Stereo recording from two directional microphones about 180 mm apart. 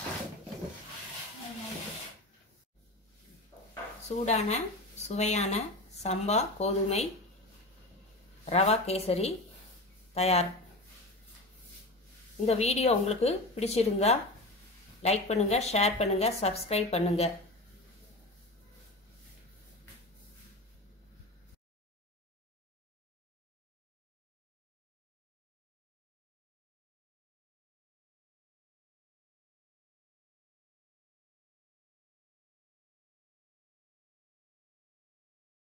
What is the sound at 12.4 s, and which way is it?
A woman's voice, 35° left (ahead or behind).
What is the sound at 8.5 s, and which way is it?
A woman's voice, 35° left (ahead or behind).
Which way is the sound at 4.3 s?
35° left (ahead or behind).